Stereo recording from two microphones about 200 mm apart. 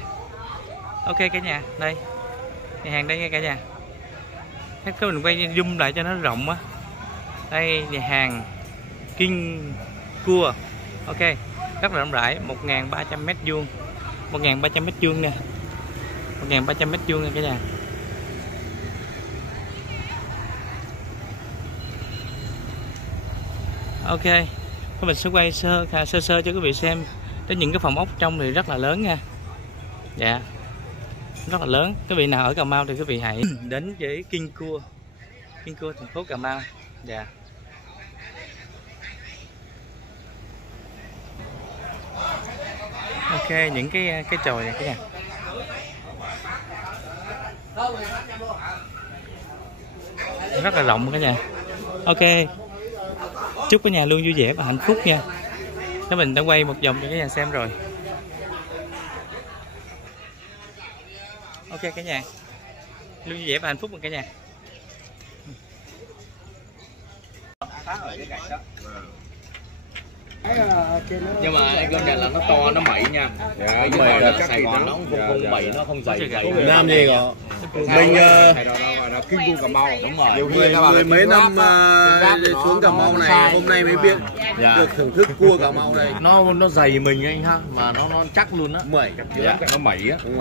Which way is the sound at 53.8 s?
40° left (ahead or behind).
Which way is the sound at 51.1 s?
35° left (ahead or behind).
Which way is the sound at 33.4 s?
Centre (ahead or behind).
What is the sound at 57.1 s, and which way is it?
Speech, 15° left (ahead or behind).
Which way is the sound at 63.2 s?
5° left (ahead or behind).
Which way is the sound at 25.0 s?
40° left (ahead or behind).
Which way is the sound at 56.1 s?
30° left (ahead or behind).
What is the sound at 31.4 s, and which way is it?
Speech, 35° left (ahead or behind).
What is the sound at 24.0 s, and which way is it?
Speech, 30° left (ahead or behind).